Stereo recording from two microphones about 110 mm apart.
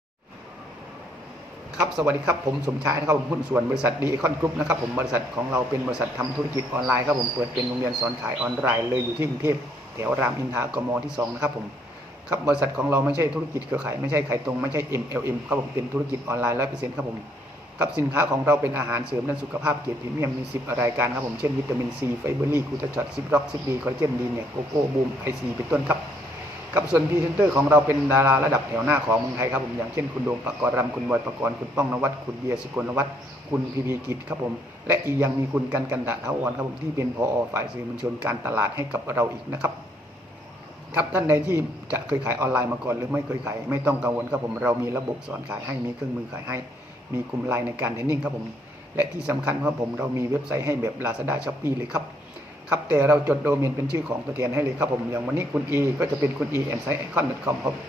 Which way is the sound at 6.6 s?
25° right (ahead or behind).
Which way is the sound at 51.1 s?
10° right (ahead or behind).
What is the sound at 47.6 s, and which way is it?
Speech, 15° right (ahead or behind).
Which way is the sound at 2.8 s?
30° right (ahead or behind).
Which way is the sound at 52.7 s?
15° right (ahead or behind).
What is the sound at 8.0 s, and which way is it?
A man's voice, 15° right (ahead or behind).